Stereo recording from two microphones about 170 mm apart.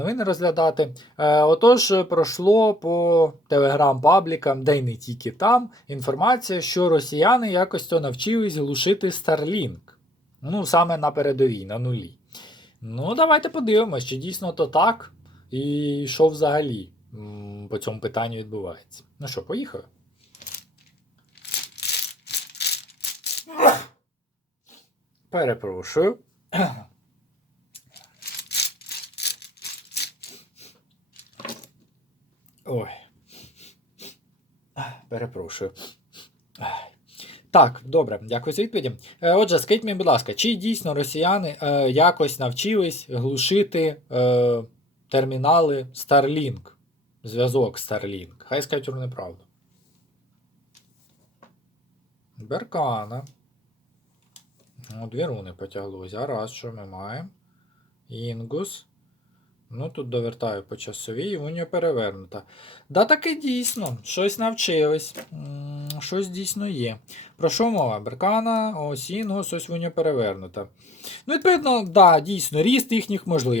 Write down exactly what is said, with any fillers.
новини розглядати. Е, отож, пройшло по телеграм-паблікам, де й не тільки там, інформація, що росіяни якось то навчились глушити Starlink. Ну, саме на передовій, на нулі. Ну, давайте подивимось, чи дійсно то так, і що взагалі м- по цьому питанню відбувається. Ну що, поїхали? Перепрошую. Ой. Перепрошую. Так, добре, дякую за відповіді. Отже, скажіть мені, будь ласка, чи дійсно росіяни е, якось навчились глушити е, термінали Starlink, зв'язок Starlink? Хай скажуть про неправду. Беркана. Ну, дві руни потяглося. А раз, що ми маємо? Інгус. Ну, тут довертаю по часовій, унія перевернута. Да, таки дійсно, щось навчились. М-м, щось дійсно є. Про що мова? Беркана, ось Інгус, ось унія перевернута. Ну, відповідно, да, дійсно, ріст їхніх можливостей.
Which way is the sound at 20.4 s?
60° left (ahead or behind).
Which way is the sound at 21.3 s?
75° left (ahead or behind).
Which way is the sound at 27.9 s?
75° left (ahead or behind).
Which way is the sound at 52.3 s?
30° left (ahead or behind).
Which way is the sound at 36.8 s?
35° left (ahead or behind).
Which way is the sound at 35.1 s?
45° left (ahead or behind).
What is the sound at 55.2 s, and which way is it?
Speech, 30° left (ahead or behind).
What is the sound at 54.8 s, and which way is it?
Speech, 35° left (ahead or behind).